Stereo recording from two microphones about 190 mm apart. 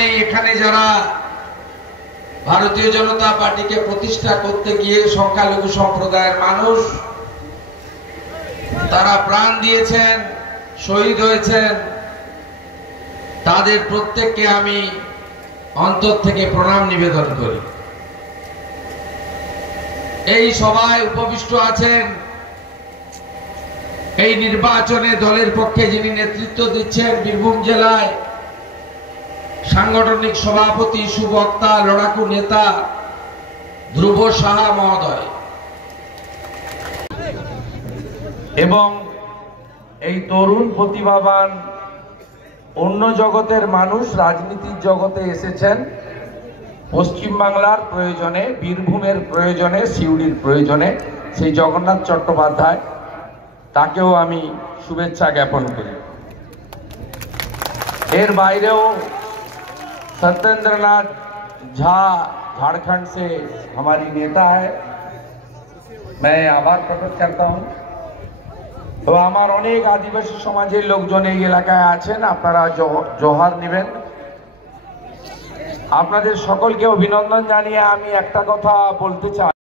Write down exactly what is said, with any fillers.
এখানে যারা ভারতীয় জনতা পার্টিকে প্রতিষ্ঠা করতে গিয়ে সংখ্যালঘু সম্প্রদায়ের মানুষ তারা প্রাণ দিয়েছেন, শহীদ হয়েছেন, তাদের প্রত্যেককে আমি অন্তর থেকে প্রণাম নিবেদন করি। এই সভায় উপবিষ্ট আছেন এই নির্বাচনে দলের পক্ষে যিনি নেতৃত্ব দিচ্ছেন বীরভূম জেলায় সাংগঠনিক সভাপতি, সুবক্তা, লড়াকু নেতা ধ্রুব সাহা মহোদয় এবং এই তরুণ প্রতিভাবান অন্য জগতের মানুষ রাজনীতির জগতে এসেছেন পশ্চিমবাংলার প্রয়োজনে, বীরভূমের প্রয়োজনে, সিউড়ির প্রয়োজনে, সেই জগন্নাথ চট্টোপাধ্যায়, তাকেও আমি শুভেচ্ছা জ্ঞাপন করি। এর বাইরেও सत्येंद्रनाथ झा झारखंड से हमारी नेता है, मैं आभार प्रकट करता हूं। तो আমার অনেক আদিবাসী সমাজের লোকজন এই এলাকায় আছেন, আপনারা জোহার নেবেন। আপনাদের সকলকে অভিনন্দন জানিয়ে আমি একটা কথা বলতে চাই।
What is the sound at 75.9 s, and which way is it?
A man's voice, 30° left (ahead or behind).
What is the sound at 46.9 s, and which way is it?
A man's voice, 30° left (ahead or behind).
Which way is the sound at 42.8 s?
35° left (ahead or behind).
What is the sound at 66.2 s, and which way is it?
A man's voice, 50° left (ahead or behind).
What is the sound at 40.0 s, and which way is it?
A man's voice, 40° left (ahead or behind).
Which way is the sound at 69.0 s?
40° left (ahead or behind).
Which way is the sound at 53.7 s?
25° left (ahead or behind).